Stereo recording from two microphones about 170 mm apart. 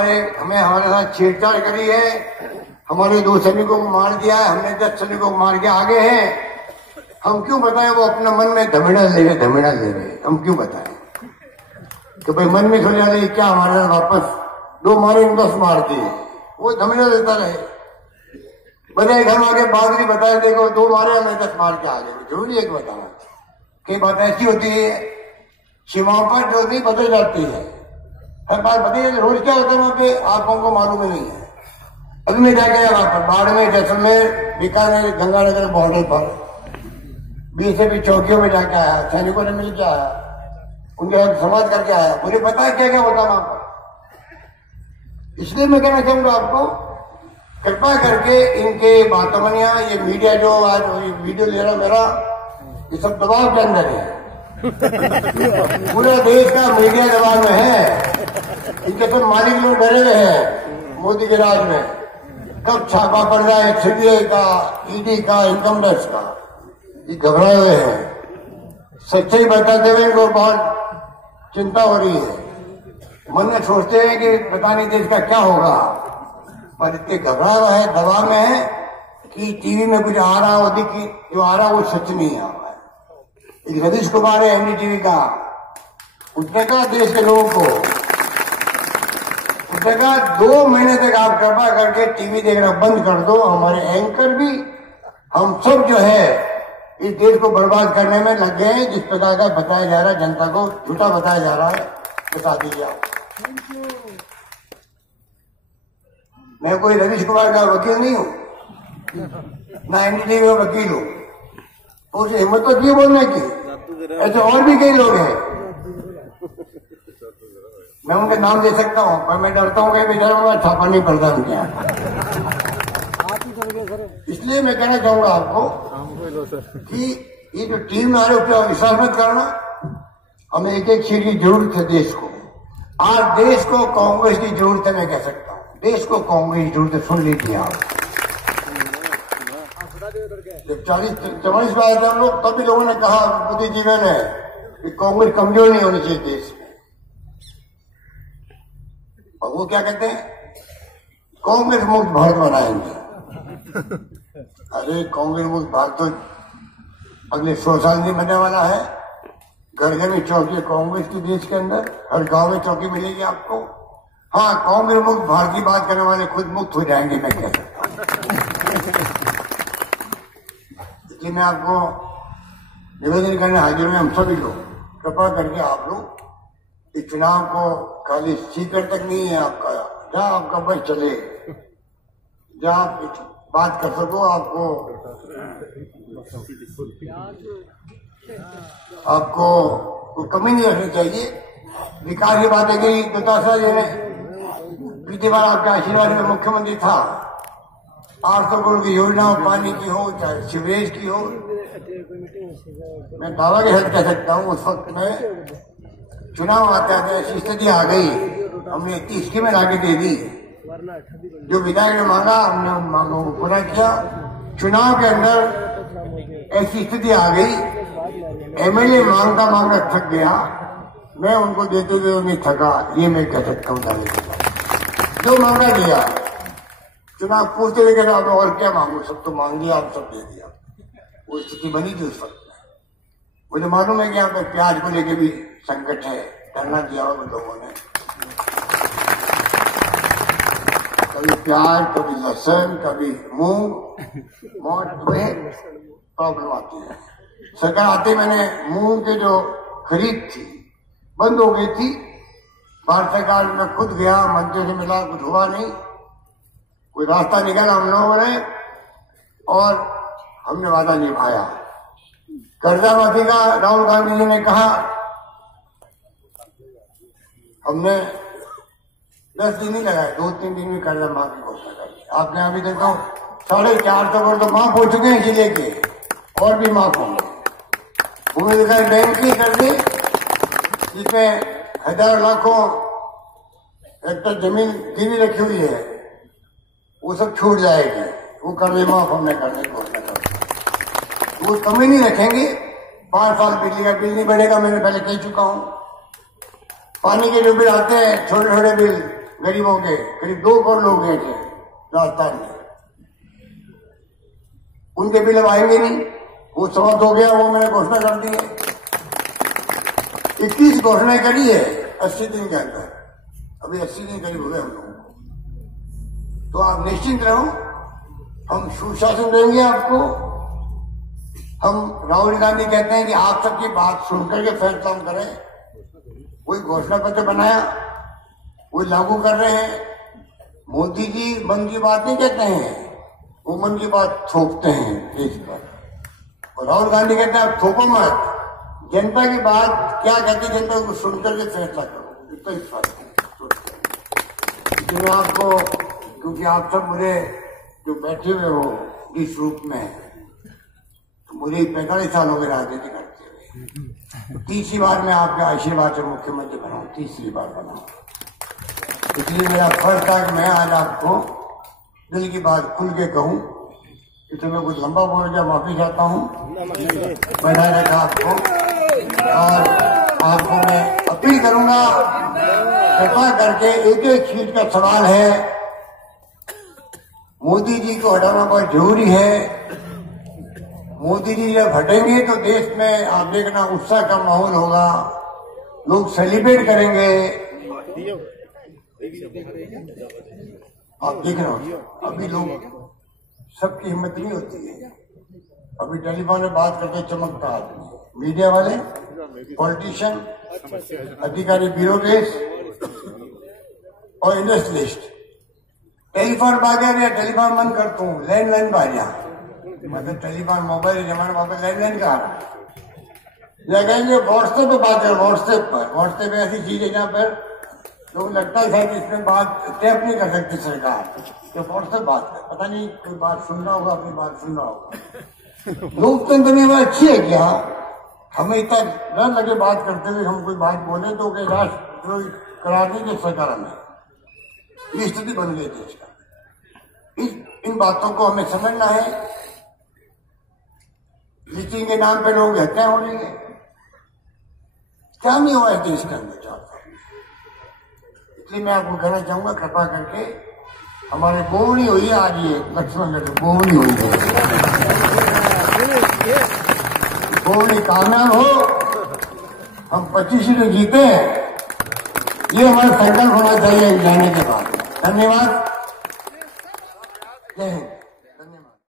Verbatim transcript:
हमें हमारे साथ छेड़छाड़ करी है, हमारे दो सैनिकों को मार दिया है, हमने दस सैनिकों को मार के आगे हैं। हम क्यों बताएं? वो अपने मन में धमेड़ा ले रहे धमेड़ा ले रहे हम क्यों बताएं? तो भाई मन में सोचा रहे क्या हमारे साथ वापस दो मारे दस मार दिए, वो धमेड़ा देता रहे। बताए घर आगे बागरी बताए देखो दो मारे हमें दस मार के आ गए। जरूरी है कि बताना? कई बात ऐसी होती है सीमाओं पर जो नहीं बदल जाती है, हर बात बताइए रोज क्या होता है वहां पे आपको को मालूम नहीं है। अभी मैं क्या गया वहां पर बाड़मेर, जैसलमेर, बीकानेर, गंगानगर बॉर्डर पर बीएसएफ चौकियों में जाके आया, सैनिकों ने मिल के आया, उनके साथ संवाद करके आया। मुझे पता है क्या क्या होता वहां पर। इसलिए मैं कहना चाहूंगा आपको कृपा करके इनके बातमनिया ये मीडिया जो आज वीडियो ले रहा मेरा ये सब दबाव के अंदर है। पूरे देश का मीडिया दबाव में है, इनके तो मालिक लोग डरे हुए हैं मोदी के राज में। कब छापा पड़ रहा है सीबीआई का, ईडी का, इनकम टैक्स का, ये घबराए हुए हैं। सच्चाई बताते हुए इनको बहुत चिंता हो रही है। मन में सोचते हैं कि पता नहीं देश का क्या होगा, पर इतने घबराया हुआ है, दबाव में है कि टीवी में कुछ आ रहा हो, दिखी जो आ रहा वो सच नहीं आ रहा है। एक रवीश कुमार है एनडीटीवी का, उसने कहा देश के लोगों को, उसने कहा दो महीने तक आप कृपा करके टीवी देखना बंद कर दो। हमारे एंकर भी हम सब जो है इस देश को बर्बाद करने में लग गए हैं। जिस प्रकार का बताया जा रहा है, जनता को झूठा बताया जा रहा है, बता दीजिए आप। मैं कोई रवीश कुमार का वकील नहीं हूं, ना एनडीटीवी का वकील हूं, उसे हिम्मत तो दिए बोलने की। ऐसे और भी कई लोग हैं, मैं उनके नाम दे सकता हूं, पर मैं डरता हूं कहीं बेचारा छापा नहीं पड़ता उनके यहाँ। इसलिए मैं कहना चाहूंगा आपको कि ये जो टीम आ रही है उसका विश्वास मत करना। हमें एक एक चीज की जरूरत है देश को। आज देश को कांग्रेस की जरूरत है, मैं कह सकता हूँ देश को कांग्रेस की जरूरत है। सुन लीजिए आप, जब चालीस चवालीस में आए थे हम लोग, तब भी लोगों ने कहा मोदी जी ने कि कांग्रेस कमजोर नहीं होनी चाहिए देश में। और वो क्या कहते हैं, कांग्रेस मुक्त भारत बनाएंगे। अरे कांग्रेस मुक्त भारत तो अगले सौ साल नहीं बनने वाला है। घर घर में चौकी कांग्रेस की देश के अंदर, हर गांव में चौकी मिलेगी आपको। हाँ, कांग्रेस मुक्त भारत की बात करने वाले खुद मुक्त हो जाएंगे, मैं कह सकता हूँ। इसलिए मैं आपको निवेदन करने हाजिर में, हम सभी लोग कृपा करके आप लोग इस चुनाव को खाली सीकर तक नहीं है आपका, जहाँ आपका बस चले, जहाँ आप बात कर सको, आपको आपको कोई कमी नहीं रखनी चाहिए। विकास की बातें की दत्ता जी ने, पिछली बार आपके आशीर्वाद में मुख्यमंत्री था, आठ सौ करोड़ की योजनाओं पानी की हो चाहे सीवरेज की हो, मैं दावा के साथ कह सकता हूँ उस वक्त में चुनाव आते आते ऐसी स्थिति आ गई, हमने इतनी स्कीमें लाके दे दी, जो विधायक ने मांगा हमने मांगों को पूरा किया। चुनाव के अंदर ऐसी स्थिति आ गई, एमएलए मांगता मांगता थक गया, मैं उनको देते हुए नहीं थका, ये मैं कह सकता हूँ दावे के साथ। जो मांगा दिया, चुनाव पूछते हुए कहना और क्या मांगू, सब तो मांग दिया, आप सब दे दिया। वो स्थिति बनी थी उस वक्त में। मुझे मालूम है कि यहाँ पे प्याज को लेके भी संकट है, धरना दिया हुआ लोगों ने, कभी प्याज, कभी लहसुन, कभी मूंग, बहुत प्रॉब्लम आती है। सरकार आते मैंने मूंग के जो खरीद थी बंद हो गई थी। भारत सरकार में खुद गया, मंत्रियों से मिला, कुछ हुआ नहीं, कोई रास्ता निकाला हम लोगों ने और हमने वादा निभाया। कर्जा माफी का राहुल गांधी जी ने कहा, हमने दस दिन ही लगाए, दो तीन दिन में कर्जा माफी घोषणा कर दी। आपने अभी देखा साढ़े चार सौ करोड़ तो माफ हो चुके हैं जिले के, और भी माफ होंगे। भूमि विकास बैंक की कर दी, जिसमें हजार लाखों हेक्टर जमीन गिरवी रखी हुई है, वो सब छूट जाएगी, वो कर्ज माफ हमने करने की घोषणा कर दी। वो कमी नहीं रखेंगे, पांच साल बिजली का बिल नहीं बढ़ेगा, मैंने पहले कह चुका हूं। पानी के जो बिल आते हैं छोटे छोटे बिल गरीबों के, करीब दो करोड़ लोग हैं राजस्थान में, उनके बिल अब आएंगे नहीं, वो समाप्त हो गया, वो मैंने घोषणा कर दी है। इक्कीस घोषणा करी है अस्सी दिन के अंदर, अभी अस्सी दिन करीब हुए हम लोगों को। तो आप निश्चिंत रहो, हम सुशासन देंगे आपको। हम राहुल गांधी कहते हैं कि आप सबकी बात सुनकर के फैसला हम करें। कोई घोषणा पत्र बनाया, वो लागू कर रहे हैं। मोदी जी मन की बात नहीं कहते हैं, वो मन की बात थोपते हैं देश पर। और राहुल गांधी कहते हैं आप थोपो मत, जनता की बात क्या कहती है जनता को सुनकर के फैसला करो। इतना ही फर्क है। इसलिए आपको, क्योंकि आप सब मुझे जो बैठे हुए हो इस रूप में, तो मुझे पैंतालीस साल हो गए राजनीति करते हुए, तीसरी बार मैं आपके आशीर्वाद से मुख्यमंत्री बनाऊं, तीसरी बार बनाऊं। इसलिए मेरा फर्ज था कि मैं आज आपको दिल की बात खुल के कहूं। इसलिए मैं कुछ लंबा बोल गया, माफी चाहता हूं, बनाए रखा आपको। और आपको मैं अपील करूंगा, कृपा करके एक एक सीट का सवाल है, मोदी जी को हटाना बहुत जरूरी है। मोदी जी जब हटेंगे तो देश में आप देखना उत्साह का माहौल होगा, लोग सेलिब्रेट करेंगे। आप देख रहे हो अभी लोग, सबकी हिम्मत नहीं होती है। अभी टेलीफोन में बात करते चमकता आदमी, मीडिया वाले, पॉलिटिशियन, अधिकारी, ब्यूरोक्रेट और इंडस्ट्रियलिस्ट। टेलीफोन बाजार या टेलीफोन बंद करता हूँ, लैंडलाइन बाजार, मतलब टेलीफोन मोबाइल जमाना वापस लैंडलाइन का आ रहा है। या कहेंगे व्हाट्सएप पे बात कर, व्हाट्सएप पर, व्हाट्सएप ऐसी चीज है जहाँ पर लोग लगता है कि इसमें बात टैप नहीं कर सकती सरकार, तो व्हाट्सएप बात कर, पता नहीं कोई बात सुनना होगा, अपनी बात सुनना होगा। लोकतंत्र में वह अच्छी है क्या? हमें इतना डर लगे बात करते हुए, हम कोई बात बोले तो कि राष्ट्रद्रोही करार देंगे सरकार में, ये स्थिति बन गई देश का। इस इन बातों को हमें समझना है। लिचिंग के नाम पे लोग हत्या हो रही है, क्या नहीं हुआ है देश के अंदर चार साल। इसलिए मैं आपको कहना चाहूंगा, कृपा करके हमारे बोवनी हुई है आज, ये लक्ष्मण गढ़ बोवनी हुई है, बोवनी कामयाब हो, हम पच्चीस सीटें जीते हैं, ये हमारा संकल्प होना चाहिए जाने के बाद। धन्यवाद, जय हिंद।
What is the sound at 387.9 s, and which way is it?
Speech, 60° right (ahead or behind).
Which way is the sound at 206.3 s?
30° left (ahead or behind).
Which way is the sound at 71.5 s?
30° left (ahead or behind).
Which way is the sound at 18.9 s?
30° left (ahead or behind).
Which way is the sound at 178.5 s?
30° left (ahead or behind).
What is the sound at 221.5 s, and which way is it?
A man's voice, 25° left (ahead or behind).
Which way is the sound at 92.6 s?
30° left (ahead or behind).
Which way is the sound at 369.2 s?
60° right (ahead or behind).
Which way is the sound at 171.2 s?
30° left (ahead or behind).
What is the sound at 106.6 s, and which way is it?
A man's voice, 30° left (ahead or behind).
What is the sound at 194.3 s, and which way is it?
A man's voice, 40° left (ahead or behind).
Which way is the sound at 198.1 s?
30° left (ahead or behind).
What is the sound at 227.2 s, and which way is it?
A man's voice, 30° left (ahead or behind).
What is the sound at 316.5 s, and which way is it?
A man's voice, 30° left (ahead or behind).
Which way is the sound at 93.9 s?
30° left (ahead or behind).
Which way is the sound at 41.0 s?
35° left (ahead or behind).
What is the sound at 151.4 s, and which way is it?
A man's voice, 30° left (ahead or behind).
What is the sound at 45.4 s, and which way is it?
A man's voice, 30° left (ahead or behind).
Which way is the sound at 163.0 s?
30° left (ahead or behind).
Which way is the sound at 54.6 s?
55° right (ahead or behind).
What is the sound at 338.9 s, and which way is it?
A man's voice, 30° left (ahead or behind).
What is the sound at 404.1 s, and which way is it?
A man's voice, 35° left (ahead or behind).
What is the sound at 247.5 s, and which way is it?
A man's voice, 30° left (ahead or behind).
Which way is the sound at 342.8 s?
55° right (ahead or behind).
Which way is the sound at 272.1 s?
30° left (ahead or behind).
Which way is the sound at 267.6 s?
30° left (ahead or behind).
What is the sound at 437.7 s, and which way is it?
A man's voice, 30° left (ahead or behind).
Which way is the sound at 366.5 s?
60° right (ahead or behind).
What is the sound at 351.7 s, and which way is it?
A man's voice, 30° left (ahead or behind).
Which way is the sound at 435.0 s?
30° left (ahead or behind).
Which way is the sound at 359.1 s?
45° right (ahead or behind).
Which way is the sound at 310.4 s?
30° left (ahead or behind).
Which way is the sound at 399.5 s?
30° left (ahead or behind).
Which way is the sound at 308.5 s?
65° right (ahead or behind).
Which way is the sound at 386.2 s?
30° left (ahead or behind).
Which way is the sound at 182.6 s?
30° left (ahead or behind).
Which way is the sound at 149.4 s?
30° left (ahead or behind).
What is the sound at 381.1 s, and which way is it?
A man's voice, 35° left (ahead or behind).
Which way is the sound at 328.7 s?
30° left (ahead or behind).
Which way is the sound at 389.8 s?
55° right (ahead or behind).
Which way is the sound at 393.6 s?
30° left (ahead or behind).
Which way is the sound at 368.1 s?
60° right (ahead or behind).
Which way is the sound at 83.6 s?
40° left (ahead or behind).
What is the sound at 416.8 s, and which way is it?
A man's voice, 35° left (ahead or behind).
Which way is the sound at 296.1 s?
65° right (ahead or behind).